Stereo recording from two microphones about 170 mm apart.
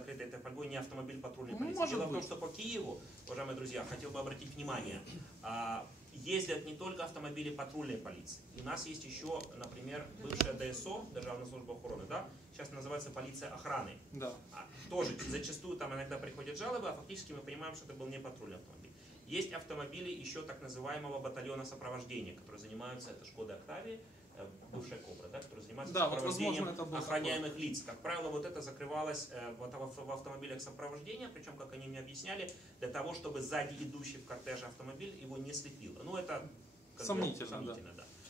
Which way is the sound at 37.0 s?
15° left (ahead or behind).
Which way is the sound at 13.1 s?
Centre (ahead or behind).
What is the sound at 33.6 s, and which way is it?
Speech, centre (ahead or behind).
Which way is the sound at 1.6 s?
15° left (ahead or behind).